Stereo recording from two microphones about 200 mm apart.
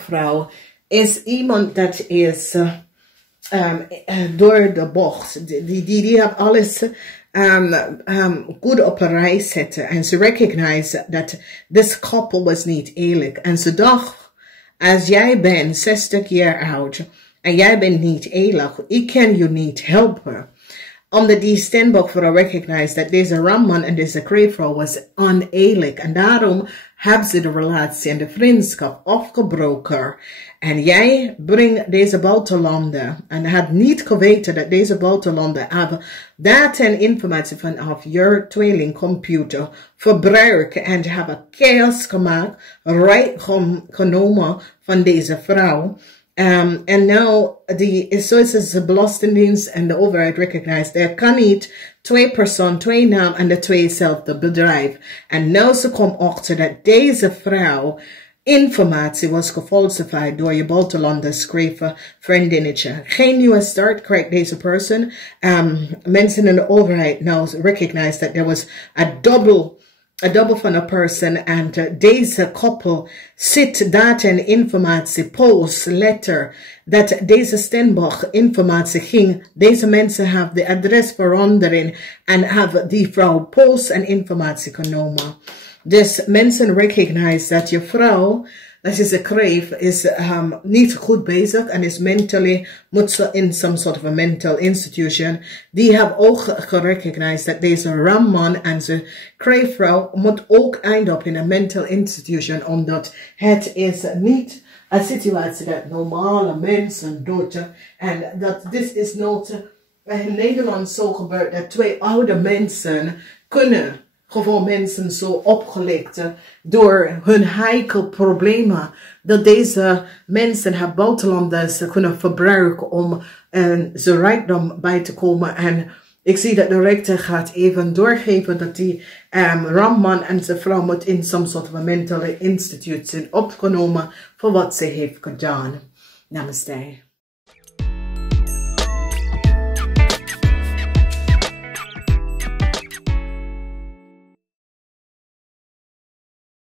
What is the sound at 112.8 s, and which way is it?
Speech, 55° right (ahead or behind).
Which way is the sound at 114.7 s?
50° right (ahead or behind).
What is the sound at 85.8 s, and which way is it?
Speech, 50° left (ahead or behind).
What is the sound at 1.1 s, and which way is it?
Speech, 15° right (ahead or behind).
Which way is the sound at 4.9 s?
55° left (ahead or behind).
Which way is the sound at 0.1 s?
40° right (ahead or behind).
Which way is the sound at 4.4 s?
40° left (ahead or behind).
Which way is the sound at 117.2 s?
Centre (ahead or behind).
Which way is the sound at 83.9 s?
55° left (ahead or behind).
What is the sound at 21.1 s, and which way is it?
Speech, 55° left (ahead or behind).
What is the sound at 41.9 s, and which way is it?
Speech, 55° left (ahead or behind).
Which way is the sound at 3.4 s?
25° left (ahead or behind).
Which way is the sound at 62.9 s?
55° left (ahead or behind).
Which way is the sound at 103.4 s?
35° left (ahead or behind).